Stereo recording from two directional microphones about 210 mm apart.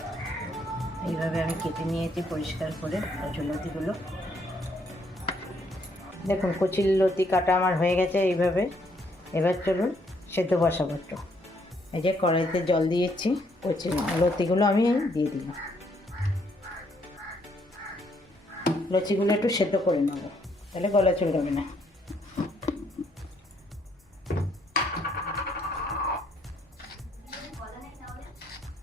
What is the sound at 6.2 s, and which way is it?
Speech, 10° left (ahead or behind).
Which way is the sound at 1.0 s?
Centre (ahead or behind).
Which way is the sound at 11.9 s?
25° left (ahead or behind).